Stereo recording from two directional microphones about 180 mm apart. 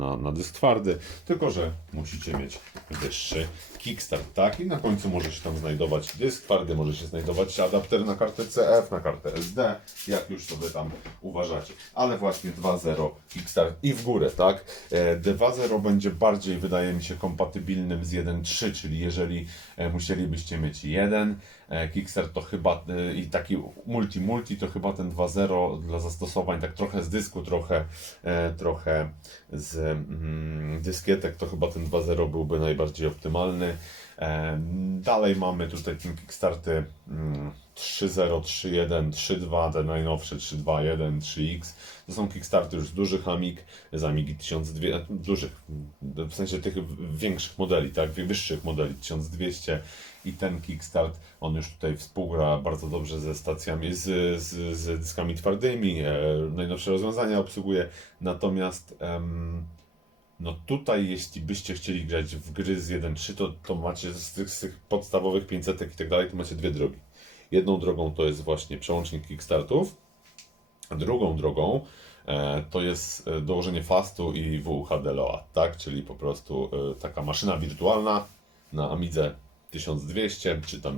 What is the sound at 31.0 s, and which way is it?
Speech, 40° right (ahead or behind).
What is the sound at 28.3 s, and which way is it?
Speech, 45° right (ahead or behind).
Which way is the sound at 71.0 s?
35° right (ahead or behind).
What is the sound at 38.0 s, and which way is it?
Speech, 25° right (ahead or behind).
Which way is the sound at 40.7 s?
25° right (ahead or behind).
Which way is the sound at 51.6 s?
25° right (ahead or behind).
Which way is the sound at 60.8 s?
35° right (ahead or behind).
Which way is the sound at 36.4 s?
25° right (ahead or behind).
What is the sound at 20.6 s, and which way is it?
Speech, 25° right (ahead or behind).